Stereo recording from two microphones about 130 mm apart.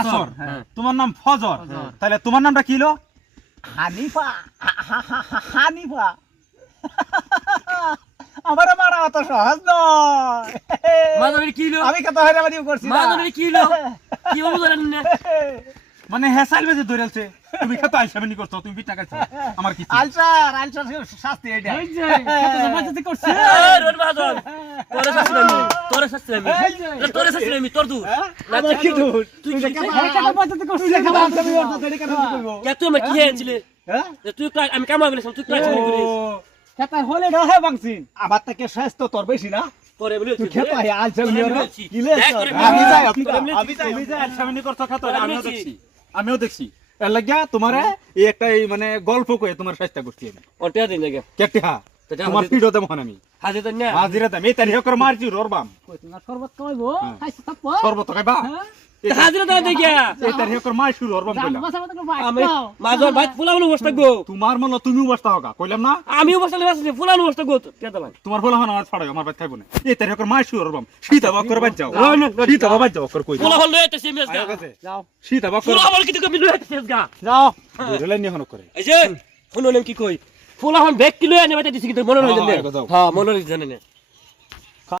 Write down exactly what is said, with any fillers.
আসর, তোমার নাম ফজর, তাহলে তোমার নামটা কি হলো? হানিফা। হানিফা আমার মারা অত সহজ নয়। আমি কত হয়রানি করছি মানে হেসাল বেজে ধরেছে। তুমি কত আলসামিনি করছো, তুমি পিঠা খাইছো, আমার কি আলসার আলসার শাস্তি এইটা এই যে কত জবরদস্তি করছে। এই রন বাদল তোরে শাস্তি আমি তোরে শাস্তি আমি তোরে শাস্তি আমি তোর দূর আমার কি দূর তুই কত জবরদস্তি করছিস। তুই কেমন আমি ওর সাথে কথা বলবো কে তুই আমাকে কি হয়েছিল? হ্যাঁ তুই আমি কামা বলেছিলাম তুই ক্লাস করিস খেতা হলে না হয় বাংছিন আমার থেকে স্বাস্থ্য তোর বেশি না তোরে বলি তুই খেতা আলসামিনি কিলে আমি যাই আমি যাই আমি যাই আলসামিনি করছ খেতা আমিও দেখছি আমিও দেখছি এর লাগিয়া তোমারে এই একটা মানে গল্প কই তোমার চেষ্টা করছি আমি ওটা দিন লাগা কেটিহা তোমার ভিডিও দেব আমি হাজিরা না হাজিরা দাম এই তারিখ করে মারছি ররবাম কই না শরবত কইবো খাইছ তপ শরবত খাইবা হাজিরা দাও দেখিয়া এই তারিখ করে মার শুরু ররবাম কইলাম আমি মাজন ভাই ফুলানো বসতা গো তোমার মন তুমিও বসতা হোগা কইলাম না আমিও বসলে বসছি ফুলানো বসতা গো কেদা ভাই তোমার ফুলানো আমার ছাড়াই আমার ভাই খাইবো না এই তারিখ করে মার শুরু ররবাম সীতা বাক করে বাজ যাও সীতা বাজ যাও করে কই ফুলানো লইতে সিমেস গা যাও সীতা বাক করে ফুলানো কি তুমি লইতে সিমেস গা যাও ধরলে নি হন করে এই যে শুনলেন কি কই ফুলাহন ব্যাগ কি লই আনে বাইতে দিছি কিন্তু মনে হইল না হ্যাঁ মনে হইল জানেন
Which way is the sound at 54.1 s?
15° left (ahead or behind).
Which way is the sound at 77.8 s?
70° left (ahead or behind).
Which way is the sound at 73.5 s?
60° left (ahead or behind).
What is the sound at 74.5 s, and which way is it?
Speech, centre (ahead or behind).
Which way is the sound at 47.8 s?
65° left (ahead or behind).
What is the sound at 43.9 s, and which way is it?
Speech, 20° left (ahead or behind).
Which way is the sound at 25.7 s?
10° left (ahead or behind).